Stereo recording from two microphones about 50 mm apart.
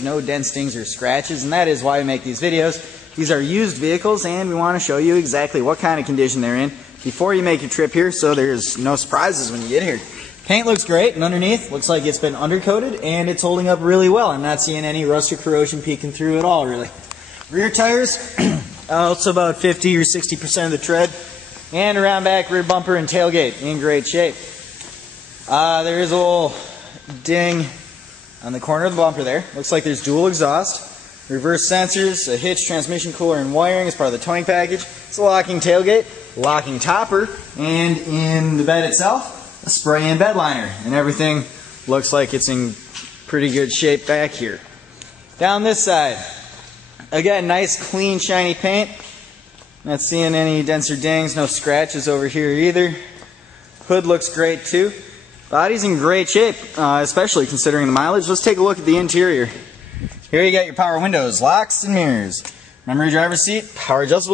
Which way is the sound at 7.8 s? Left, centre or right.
Centre.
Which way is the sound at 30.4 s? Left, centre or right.
Right.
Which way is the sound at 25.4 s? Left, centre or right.
Right.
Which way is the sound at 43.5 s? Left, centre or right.
Centre.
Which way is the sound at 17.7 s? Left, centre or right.
Right.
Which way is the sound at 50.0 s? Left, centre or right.
Right.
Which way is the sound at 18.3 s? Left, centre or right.
Right.